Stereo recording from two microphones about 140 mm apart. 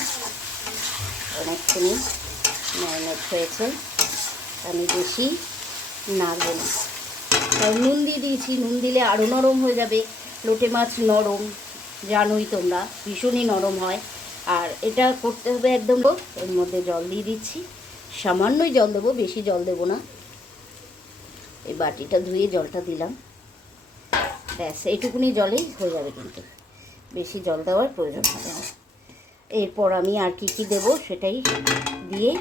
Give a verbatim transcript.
অনেকক্ষণই ম্যারিনেট হয়েছে, আমি বেশি নাড়ব না, কারণ নুন দিয়ে দিয়েছি, নুন দিলে আরও নরম হয়ে যাবে। লোটে মাছ নরম, জানোই তোমরা, ভীষণই নরম হয়। আর এটা করতে হবে একদম। এর মধ্যে জল দিয়ে দিচ্ছি, সামান্যই জল দেবো, বেশি জল দেবো না। এই বাটিটা ধুয়ে জলটা দিলাম, ব্যাস এইটুকুনি জলেই হয়ে যাবে, কিন্তু বেশি জল দেওয়ার প্রয়োজন হবে না। এরপর আমি আর কি কি দেবো সেটাই দিয়ে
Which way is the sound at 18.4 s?
25° left (ahead or behind).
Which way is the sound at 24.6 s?
10° right (ahead or behind).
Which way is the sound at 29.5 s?
20° right (ahead or behind).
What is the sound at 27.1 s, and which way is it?
Speech, 20° right (ahead or behind).